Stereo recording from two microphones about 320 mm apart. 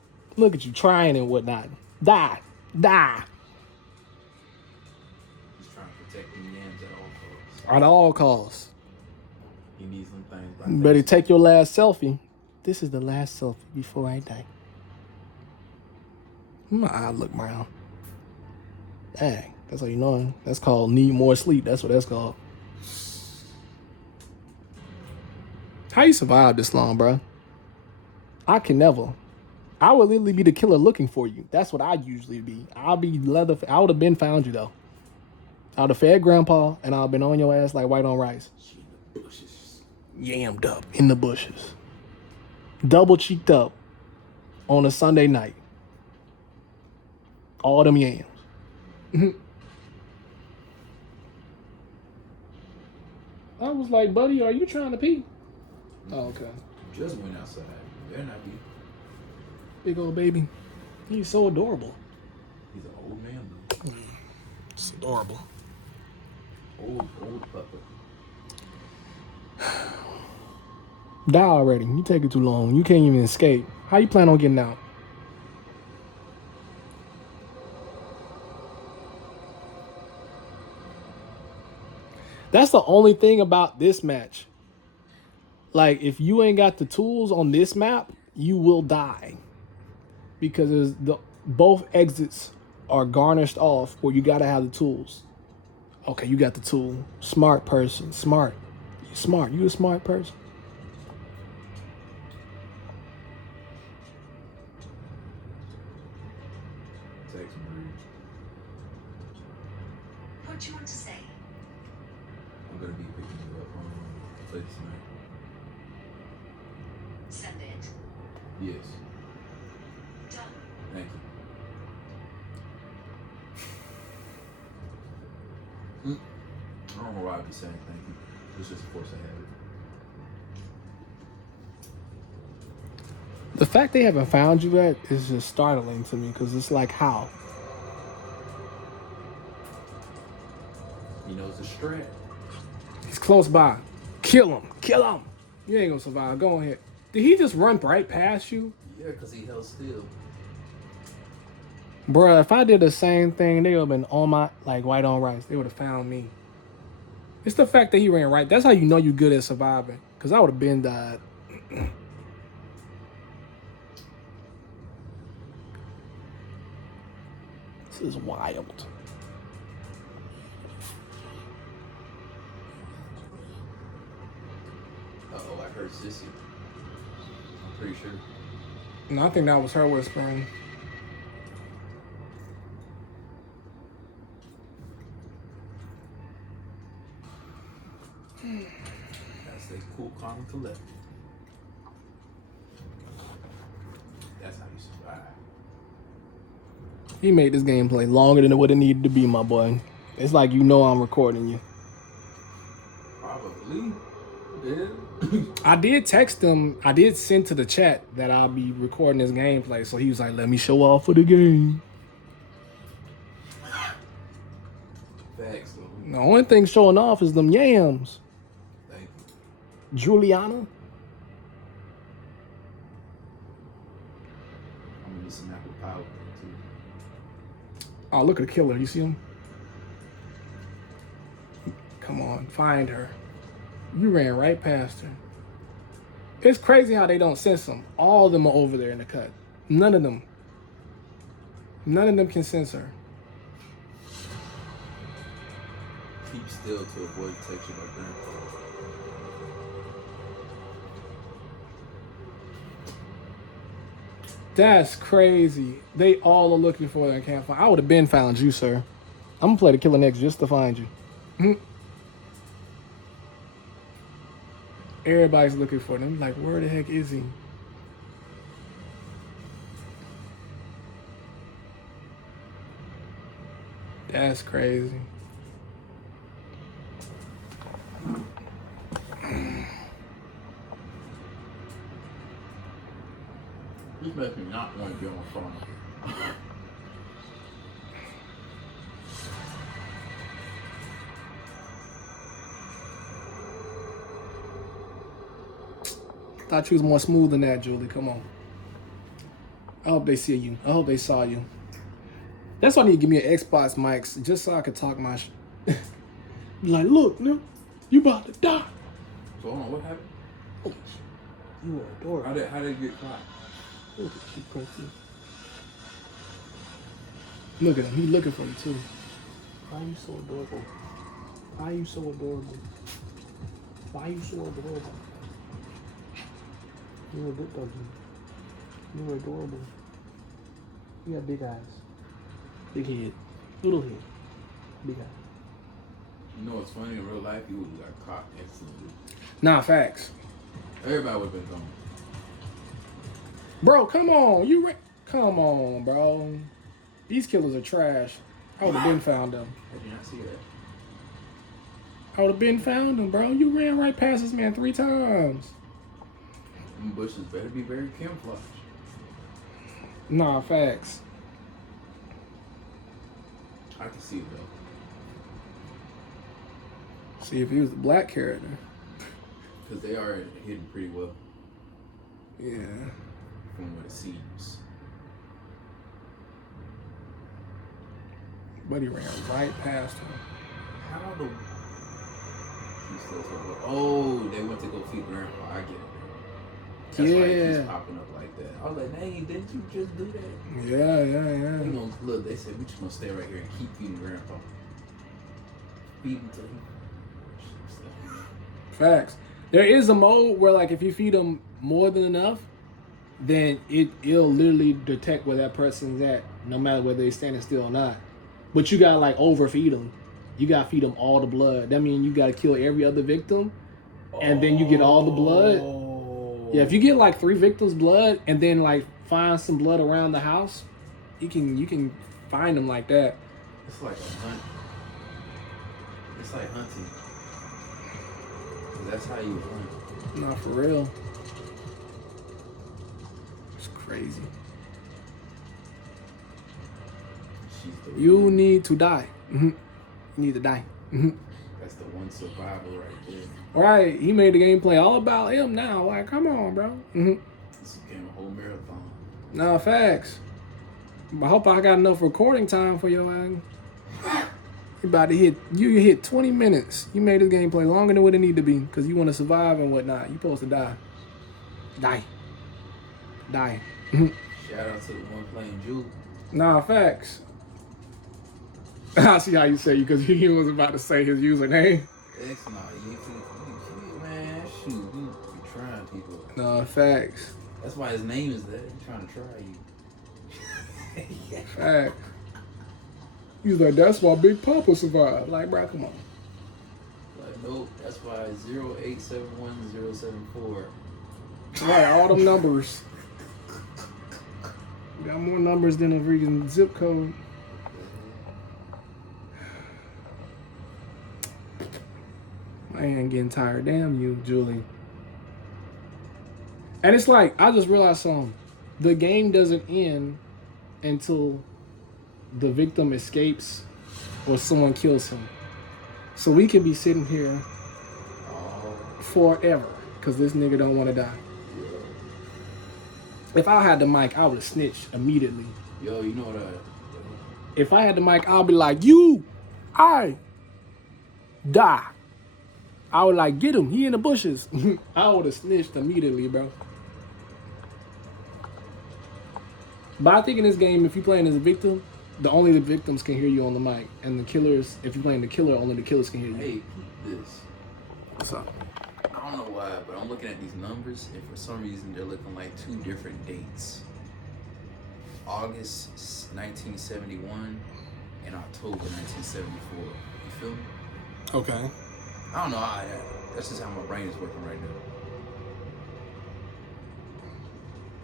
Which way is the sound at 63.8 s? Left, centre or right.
Right.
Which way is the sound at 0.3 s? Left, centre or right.
Left.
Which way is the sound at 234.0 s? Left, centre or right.
Left.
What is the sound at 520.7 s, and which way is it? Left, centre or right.
Speech, left.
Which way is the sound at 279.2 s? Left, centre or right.
Left.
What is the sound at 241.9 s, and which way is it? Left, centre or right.
Speech, left.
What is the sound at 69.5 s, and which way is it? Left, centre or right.
Gasp, left.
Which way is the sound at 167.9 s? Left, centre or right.
Left.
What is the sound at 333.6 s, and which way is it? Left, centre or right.
A woman's voice, left.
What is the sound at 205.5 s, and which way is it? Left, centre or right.
Speech, left.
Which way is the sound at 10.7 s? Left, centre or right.
Left.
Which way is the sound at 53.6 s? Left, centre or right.
Centre.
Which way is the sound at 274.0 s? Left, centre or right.
Left.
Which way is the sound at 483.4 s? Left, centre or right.
Left.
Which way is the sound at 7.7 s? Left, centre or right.
Left.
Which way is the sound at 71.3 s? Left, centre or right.
Left.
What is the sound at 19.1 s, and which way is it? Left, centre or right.
Speech, left.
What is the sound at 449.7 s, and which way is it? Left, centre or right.
Speech, left.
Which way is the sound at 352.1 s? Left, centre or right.
Left.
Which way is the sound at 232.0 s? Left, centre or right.
Left.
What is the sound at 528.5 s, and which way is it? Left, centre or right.
A man's voice, centre.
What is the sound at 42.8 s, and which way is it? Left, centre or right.
Speech, left.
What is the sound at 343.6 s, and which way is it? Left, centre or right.
A woman's voice, left.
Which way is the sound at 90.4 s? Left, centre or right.
Left.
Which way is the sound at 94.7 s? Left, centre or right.
Left.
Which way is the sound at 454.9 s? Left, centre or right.
Left.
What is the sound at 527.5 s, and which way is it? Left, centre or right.
Speech, left.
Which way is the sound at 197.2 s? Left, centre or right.
Left.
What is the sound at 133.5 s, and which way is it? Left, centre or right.
Speech, left.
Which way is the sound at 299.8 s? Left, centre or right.
Left.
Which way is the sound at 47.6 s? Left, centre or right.
Left.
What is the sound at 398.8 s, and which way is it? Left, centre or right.
A man's voice, left.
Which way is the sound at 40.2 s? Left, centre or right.
Left.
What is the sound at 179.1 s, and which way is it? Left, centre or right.
Speech, left.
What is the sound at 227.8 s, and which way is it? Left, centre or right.
Speech, left.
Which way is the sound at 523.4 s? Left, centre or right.
Left.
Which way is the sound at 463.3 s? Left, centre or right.
Left.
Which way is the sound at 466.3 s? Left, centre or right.
Left.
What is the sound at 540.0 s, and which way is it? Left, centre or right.
Speech, left.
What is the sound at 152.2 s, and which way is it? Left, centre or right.
Speech, left.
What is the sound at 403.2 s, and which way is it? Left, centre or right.
Speech, left.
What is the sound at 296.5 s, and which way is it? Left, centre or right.
Speech, left.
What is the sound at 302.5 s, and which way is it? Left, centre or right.
Speech, left.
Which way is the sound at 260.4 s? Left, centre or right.
Left.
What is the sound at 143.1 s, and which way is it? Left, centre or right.
Speech, left.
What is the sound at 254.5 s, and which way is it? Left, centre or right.
Speech, left.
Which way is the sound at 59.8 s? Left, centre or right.
Left.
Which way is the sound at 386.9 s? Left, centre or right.
Left.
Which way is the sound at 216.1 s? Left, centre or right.
Left.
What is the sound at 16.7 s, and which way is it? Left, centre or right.
Speech, left.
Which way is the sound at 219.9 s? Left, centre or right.
Left.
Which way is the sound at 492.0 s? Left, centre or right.
Left.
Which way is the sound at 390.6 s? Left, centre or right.
Left.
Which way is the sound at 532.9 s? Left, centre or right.
Centre.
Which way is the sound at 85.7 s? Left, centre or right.
Left.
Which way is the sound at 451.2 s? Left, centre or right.
Left.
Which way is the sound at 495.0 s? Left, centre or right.
Left.